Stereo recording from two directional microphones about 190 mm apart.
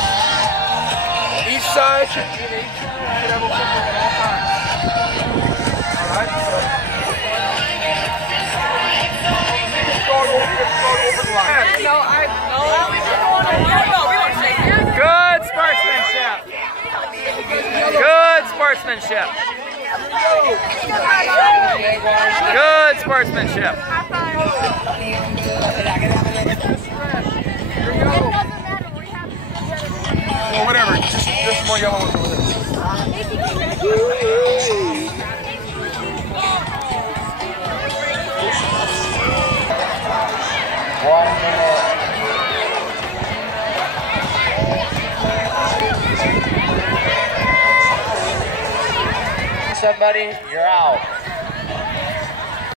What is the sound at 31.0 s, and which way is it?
Speech, 55° right (ahead or behind).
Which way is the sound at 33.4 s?
30° right (ahead or behind).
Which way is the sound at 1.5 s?
30° right (ahead or behind).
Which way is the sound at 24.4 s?
40° right (ahead or behind).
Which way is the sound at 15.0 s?
5° right (ahead or behind).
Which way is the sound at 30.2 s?
35° right (ahead or behind).